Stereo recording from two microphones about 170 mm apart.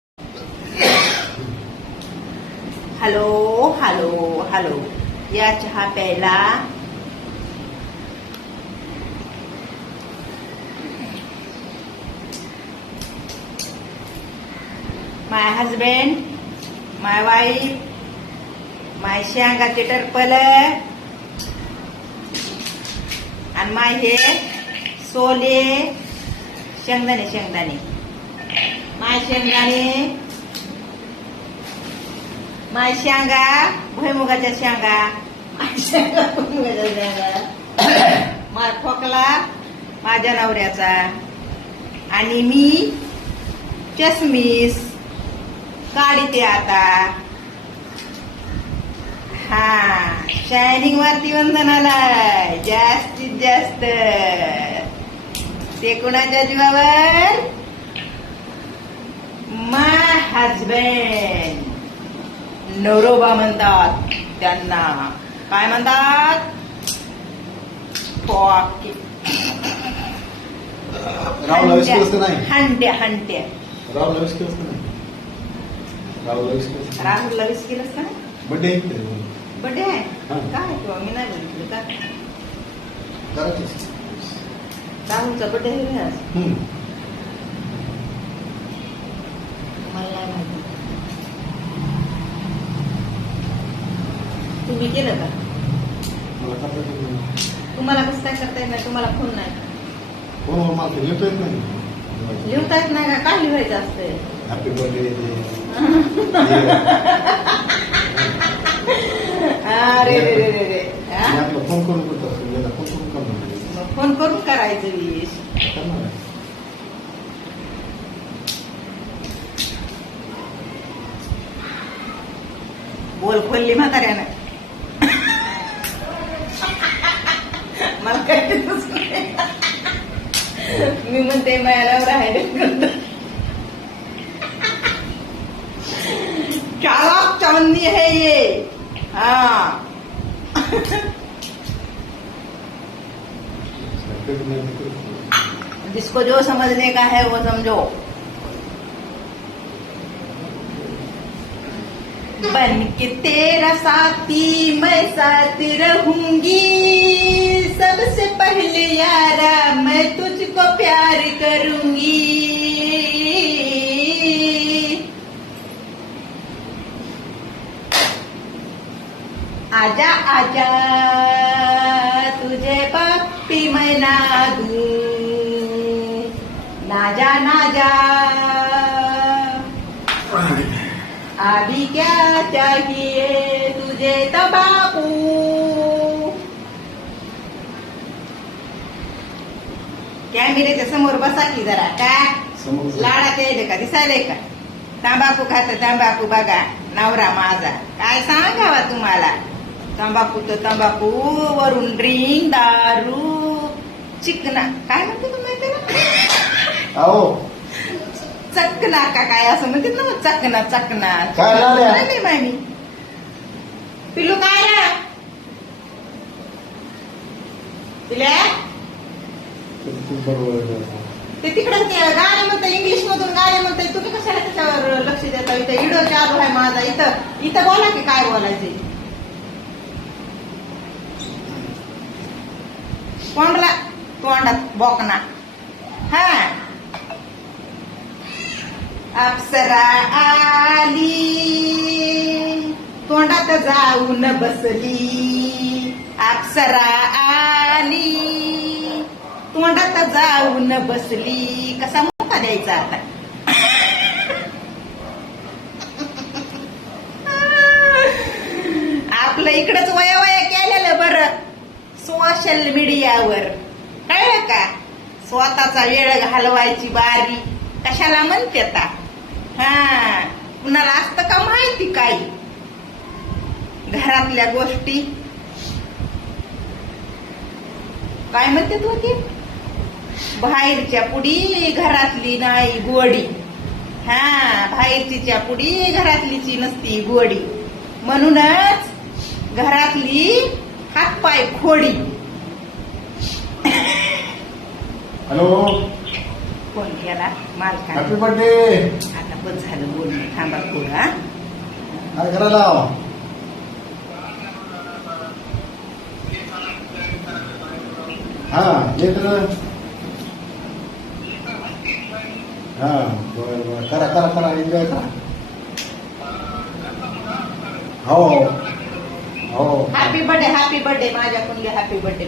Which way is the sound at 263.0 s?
20° right (ahead or behind).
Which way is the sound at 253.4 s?
20° right (ahead or behind).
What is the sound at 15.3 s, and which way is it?
A woman's voice, 15° right (ahead or behind).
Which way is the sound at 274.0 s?
20° right (ahead or behind).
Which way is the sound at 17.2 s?
20° right (ahead or behind).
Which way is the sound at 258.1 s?
20° right (ahead or behind).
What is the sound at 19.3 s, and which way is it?
A woman's voice, 20° right (ahead or behind).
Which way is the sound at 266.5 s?
20° right (ahead or behind).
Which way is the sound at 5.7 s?
20° right (ahead or behind).